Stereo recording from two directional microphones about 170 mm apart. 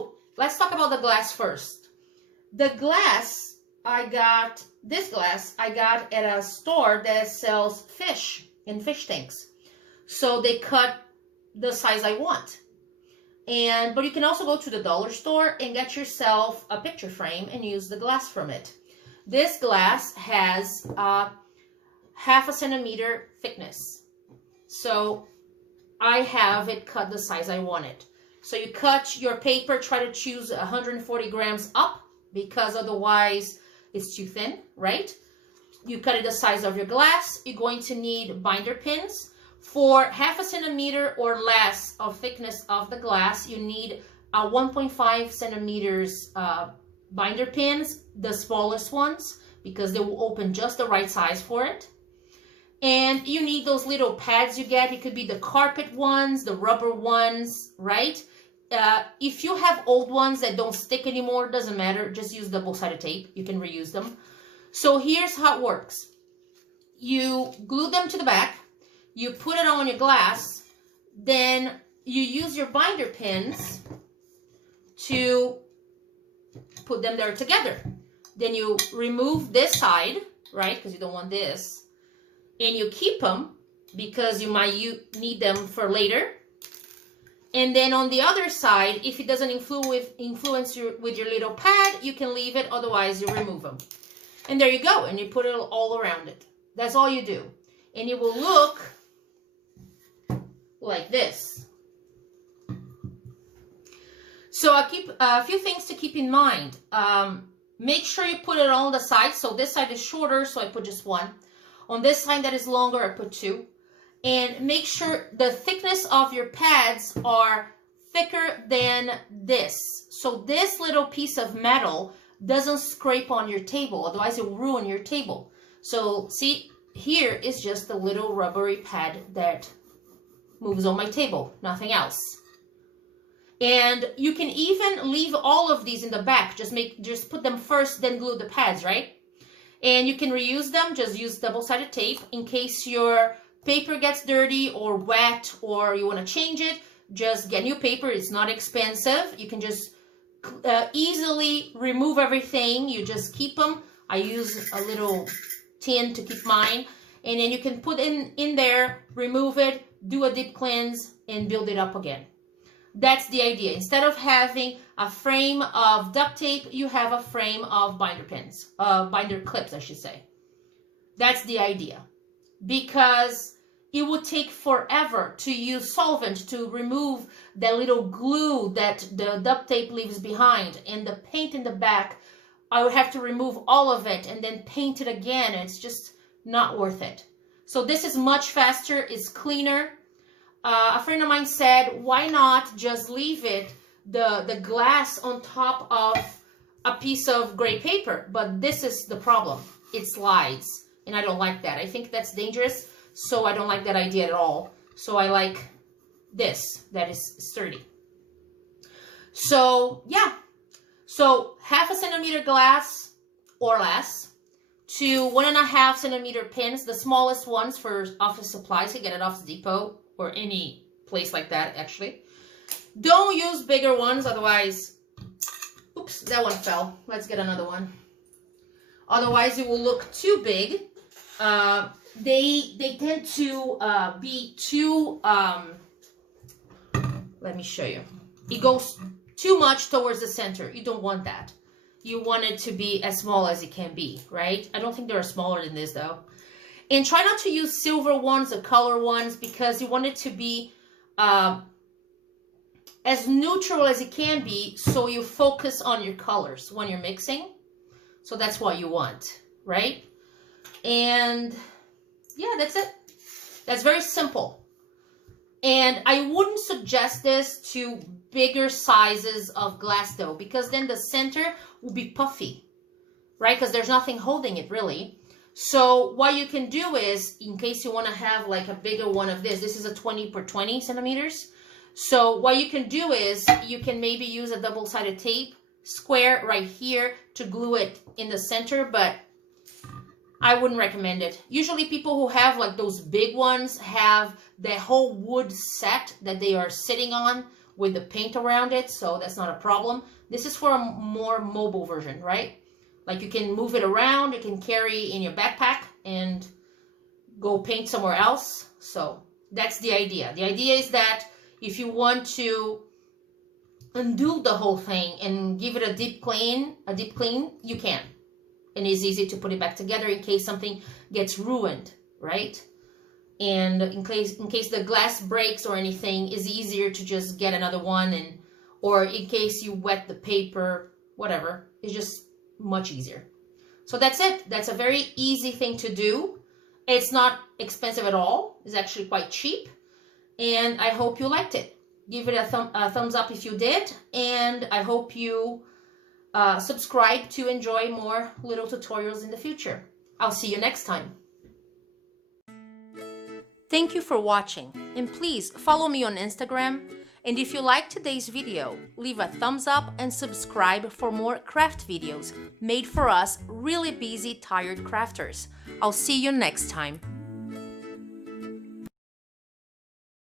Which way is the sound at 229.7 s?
30° left (ahead or behind).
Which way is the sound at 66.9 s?
35° left (ahead or behind).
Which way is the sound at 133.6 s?
35° left (ahead or behind).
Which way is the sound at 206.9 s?
35° left (ahead or behind).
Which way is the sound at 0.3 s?
40° left (ahead or behind).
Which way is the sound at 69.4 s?
35° left (ahead or behind).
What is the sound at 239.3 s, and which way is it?
Speech, 35° left (ahead or behind).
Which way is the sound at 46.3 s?
35° left (ahead or behind).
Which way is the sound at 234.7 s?
25° left (ahead or behind).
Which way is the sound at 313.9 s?
40° left (ahead or behind).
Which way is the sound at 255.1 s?
40° left (ahead or behind).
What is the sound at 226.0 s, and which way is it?
A woman's voice, 35° left (ahead or behind).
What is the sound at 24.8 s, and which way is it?
A woman's voice, 40° left (ahead or behind).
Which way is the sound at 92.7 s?
35° left (ahead or behind).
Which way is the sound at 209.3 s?
40° left (ahead or behind).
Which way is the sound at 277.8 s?
35° left (ahead or behind).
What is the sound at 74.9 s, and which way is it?
Speech, 40° left (ahead or behind).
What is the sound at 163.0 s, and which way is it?
A woman's voice, 35° left (ahead or behind).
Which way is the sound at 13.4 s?
45° left (ahead or behind).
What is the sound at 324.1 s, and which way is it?
Speech, 35° left (ahead or behind).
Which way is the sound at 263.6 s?
35° left (ahead or behind).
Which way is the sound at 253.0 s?
40° left (ahead or behind).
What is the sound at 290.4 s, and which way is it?
A woman's voice, 35° left (ahead or behind).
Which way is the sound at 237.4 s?
45° left (ahead or behind).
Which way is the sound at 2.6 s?
50° left (ahead or behind).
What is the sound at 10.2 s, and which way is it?
Speech, 45° left (ahead or behind).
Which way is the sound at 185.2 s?
35° left (ahead or behind).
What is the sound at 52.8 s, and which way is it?
A woman's voice, 35° left (ahead or behind).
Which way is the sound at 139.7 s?
35° left (ahead or behind).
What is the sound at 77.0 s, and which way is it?
Speech, 45° left (ahead or behind).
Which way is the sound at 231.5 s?
30° left (ahead or behind).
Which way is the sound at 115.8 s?
35° left (ahead or behind).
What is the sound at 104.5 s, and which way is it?
A woman's voice, 30° left (ahead or behind).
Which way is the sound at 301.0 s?
35° left (ahead or behind).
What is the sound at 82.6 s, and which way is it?
A woman's voice, 45° left (ahead or behind).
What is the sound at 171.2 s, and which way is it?
A woman's voice, 35° left (ahead or behind).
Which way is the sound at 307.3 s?
35° left (ahead or behind).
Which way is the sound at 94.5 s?
35° left (ahead or behind).